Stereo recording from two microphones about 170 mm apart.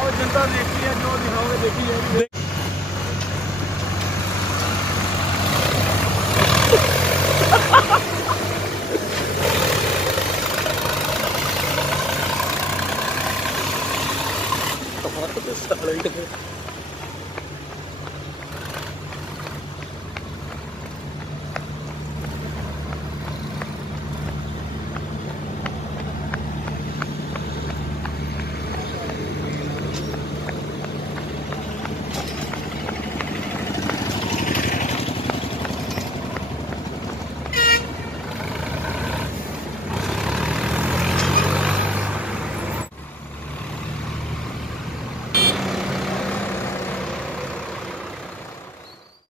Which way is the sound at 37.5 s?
60° left (ahead or behind).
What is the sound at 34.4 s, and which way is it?
Vehicle, 55° left (ahead or behind).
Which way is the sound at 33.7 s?
20° left (ahead or behind).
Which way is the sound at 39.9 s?
Centre (ahead or behind).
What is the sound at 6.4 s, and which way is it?
Vehicle, 5° left (ahead or behind).